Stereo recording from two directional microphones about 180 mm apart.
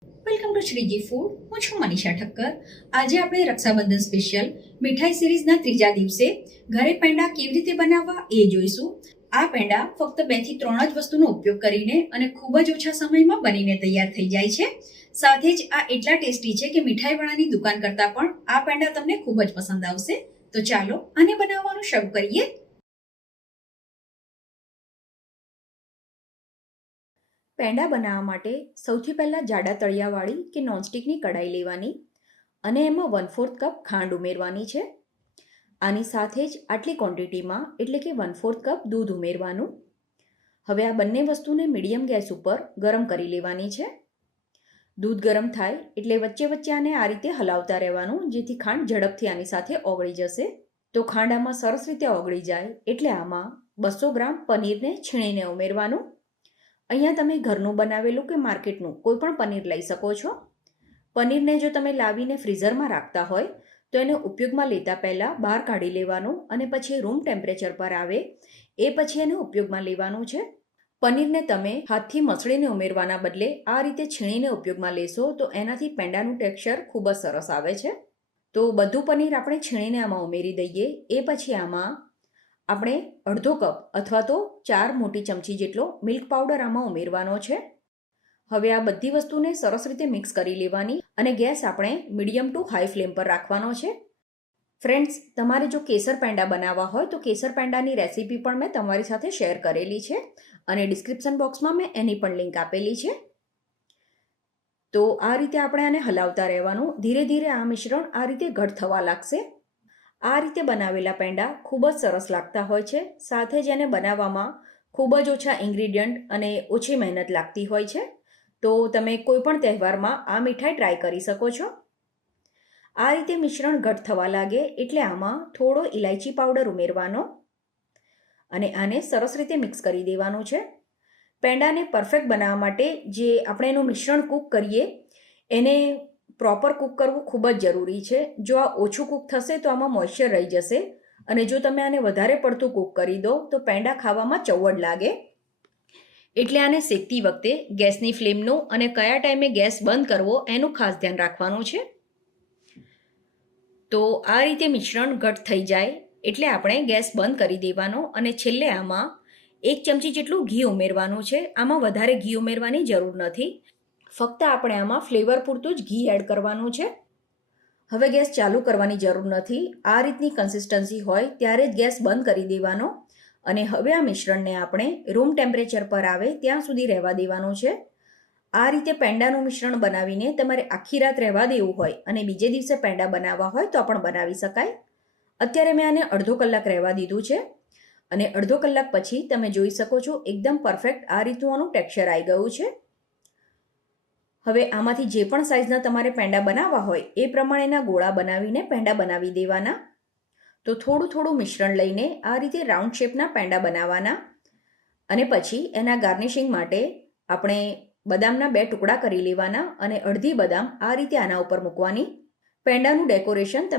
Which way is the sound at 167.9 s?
45° left (ahead or behind).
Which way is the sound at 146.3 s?
45° left (ahead or behind).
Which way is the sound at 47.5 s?
40° left (ahead or behind).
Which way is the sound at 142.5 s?
40° left (ahead or behind).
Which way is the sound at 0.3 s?
Centre (ahead or behind).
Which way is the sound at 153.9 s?
35° left (ahead or behind).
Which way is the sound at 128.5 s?
40° left (ahead or behind).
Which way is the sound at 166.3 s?
40° left (ahead or behind).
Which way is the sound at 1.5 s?
Centre (ahead or behind).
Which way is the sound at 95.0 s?
40° left (ahead or behind).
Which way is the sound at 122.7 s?
40° left (ahead or behind).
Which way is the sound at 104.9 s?
45° left (ahead or behind).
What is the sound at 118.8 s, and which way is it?
Speech, 40° left (ahead or behind).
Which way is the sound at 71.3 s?
45° left (ahead or behind).